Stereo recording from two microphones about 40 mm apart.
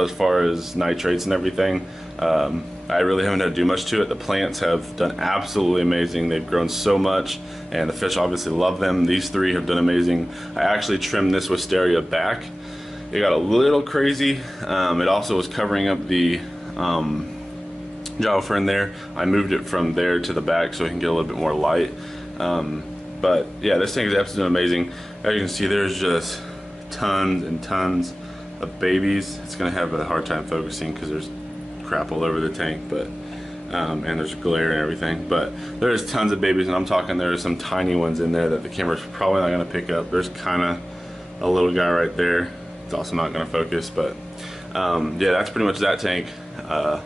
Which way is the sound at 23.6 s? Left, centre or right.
Centre.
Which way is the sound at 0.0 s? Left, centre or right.
Centre.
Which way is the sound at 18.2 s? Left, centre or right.
Centre.